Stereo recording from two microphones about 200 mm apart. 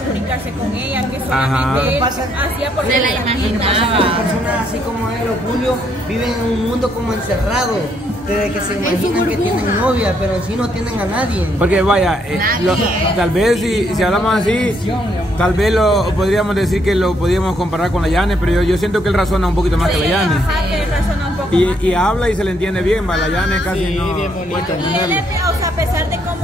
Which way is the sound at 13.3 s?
Centre (ahead or behind).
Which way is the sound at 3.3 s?
30° right (ahead or behind).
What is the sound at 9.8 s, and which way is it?
A man's voice, 5° right (ahead or behind).